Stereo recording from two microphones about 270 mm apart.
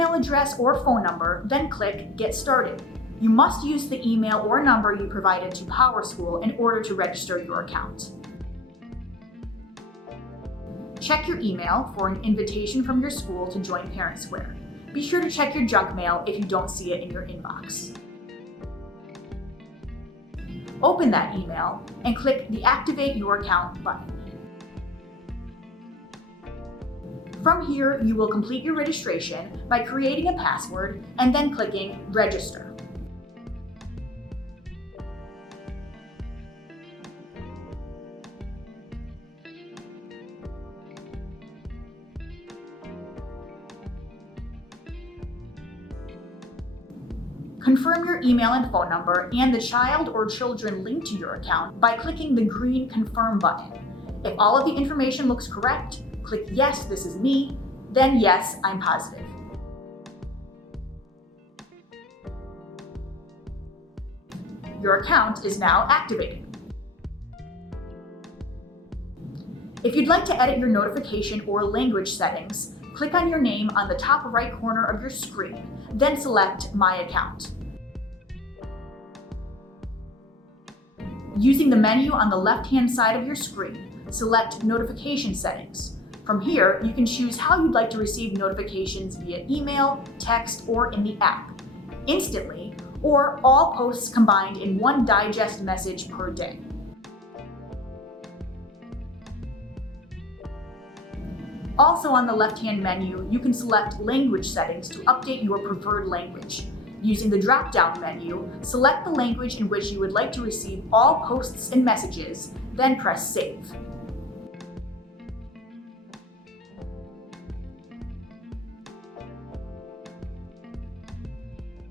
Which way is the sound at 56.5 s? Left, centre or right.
Centre.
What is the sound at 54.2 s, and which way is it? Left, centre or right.
A woman's voice, centre.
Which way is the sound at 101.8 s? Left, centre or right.
Centre.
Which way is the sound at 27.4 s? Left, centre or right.
Centre.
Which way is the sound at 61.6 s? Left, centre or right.
Centre.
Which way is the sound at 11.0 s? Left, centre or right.
Centre.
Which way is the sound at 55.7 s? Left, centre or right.
Centre.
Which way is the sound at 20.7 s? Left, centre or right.
Centre.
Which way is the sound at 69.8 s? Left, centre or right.
Centre.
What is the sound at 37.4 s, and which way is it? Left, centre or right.
Music, centre.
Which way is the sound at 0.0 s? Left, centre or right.
Centre.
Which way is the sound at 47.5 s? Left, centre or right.
Centre.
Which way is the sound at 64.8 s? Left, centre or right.
Centre.